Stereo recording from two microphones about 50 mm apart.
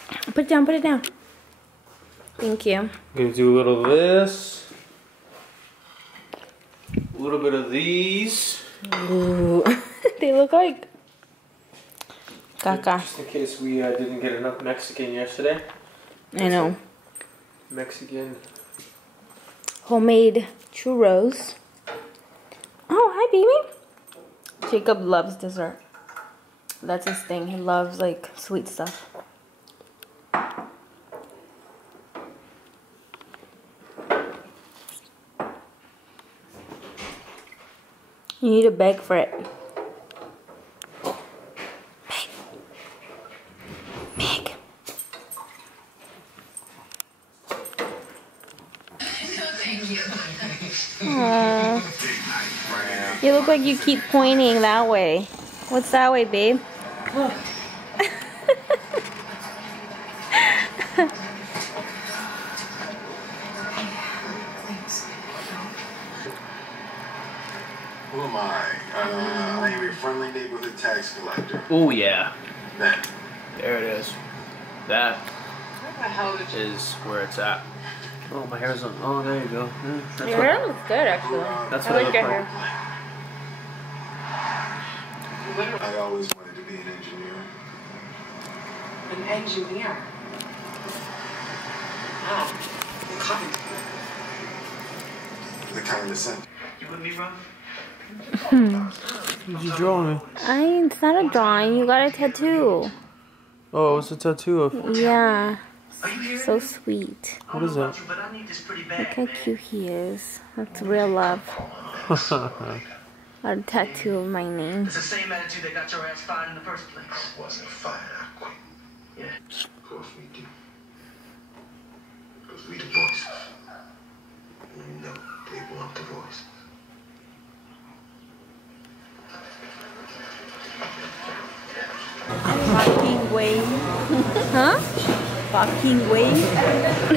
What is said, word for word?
Put it down, put it down. Thank you. I'm gonna do a little of this. A little bit of these. Ooh. They look like caca. Just in case we uh, didn't get enough Mexican yesterday. I know. Mexican. Homemade churros. Oh, hi, baby. Jacob loves dessert. That's his thing. He loves, like, sweet stuff. You need to beg for it. Beg. Beg. Aww. You look like you keep pointing that way. What's that way, babe? Look. Who am I? Uh, I am your friendly neighborhood tax collector. Oh yeah. That. There it is. That what the hell did you... is where it's at. Oh, my hair's on. Oh, there you go. Yeah, your hair looks good, actually. That's I what like I your hair. I always wanted to be an engineer. An engineer? Wow. What kind? The kind of scent. You wouldn't be wrong? What's you drawing? I, it's not a drawing. You got a tattoo. Oh, it's a tattoo of? Yeah. So sweet. What is that? Look how cute he is. That's real love. A tattoo of my name. It's the same attitude that got your ass fired in the first place. I wasn't fired. I quit. Yeah. Of course we do. Because we the voices. And you know they want the voice. Fucking way. Huh? Fucking way.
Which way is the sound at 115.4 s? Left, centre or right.
Left.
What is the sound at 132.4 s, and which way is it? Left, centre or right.
Music, left.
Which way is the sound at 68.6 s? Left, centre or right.
Left.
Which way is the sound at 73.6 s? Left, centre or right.
Left.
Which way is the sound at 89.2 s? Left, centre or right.
Left.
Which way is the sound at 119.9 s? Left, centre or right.
Centre.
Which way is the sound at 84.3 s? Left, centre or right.
Left.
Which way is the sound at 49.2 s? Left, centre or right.
Left.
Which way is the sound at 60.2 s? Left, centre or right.
Centre.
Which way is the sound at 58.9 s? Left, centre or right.
Left.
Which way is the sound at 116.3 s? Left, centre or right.
Left.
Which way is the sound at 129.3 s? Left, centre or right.
Centre.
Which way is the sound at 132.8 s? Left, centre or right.
Centre.